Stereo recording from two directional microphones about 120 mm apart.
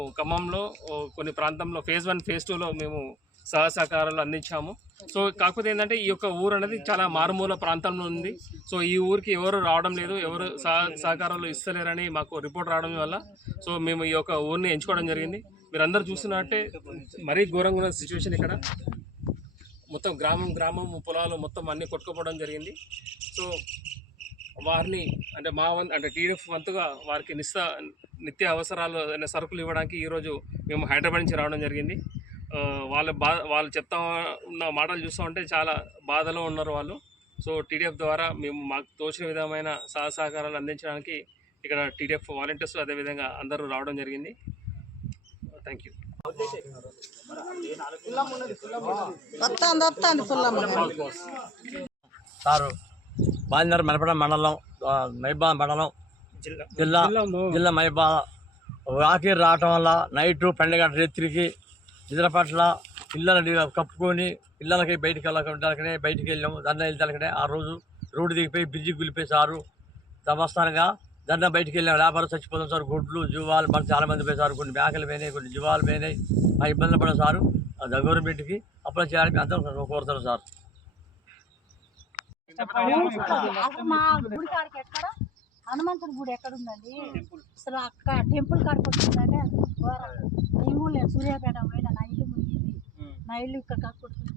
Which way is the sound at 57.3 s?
55° right (ahead or behind).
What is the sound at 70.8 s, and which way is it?
A man's voice, 30° right (ahead or behind).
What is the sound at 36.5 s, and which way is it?
A man's voice, 15° right (ahead or behind).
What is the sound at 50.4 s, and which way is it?
Speech, 35° left (ahead or behind).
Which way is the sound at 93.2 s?
25° left (ahead or behind).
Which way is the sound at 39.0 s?
25° right (ahead or behind).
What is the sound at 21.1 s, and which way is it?
A man's voice, 90° right.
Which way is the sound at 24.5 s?
90° right.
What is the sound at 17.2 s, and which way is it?
A man's voice, 90° right.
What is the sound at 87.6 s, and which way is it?
Speech, 30° left (ahead or behind).